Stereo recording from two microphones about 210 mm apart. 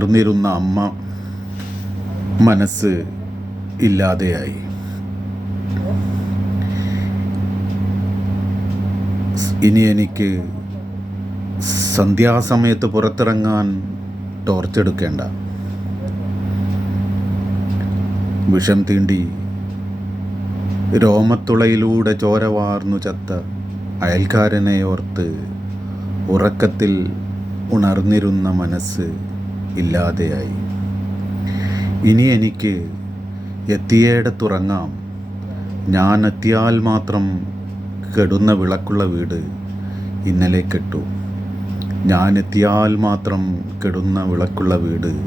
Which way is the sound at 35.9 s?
15° right (ahead or behind).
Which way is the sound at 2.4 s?
15° right (ahead or behind).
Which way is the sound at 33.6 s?
15° right (ahead or behind).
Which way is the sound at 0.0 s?
15° right (ahead or behind).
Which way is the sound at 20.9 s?
20° right (ahead or behind).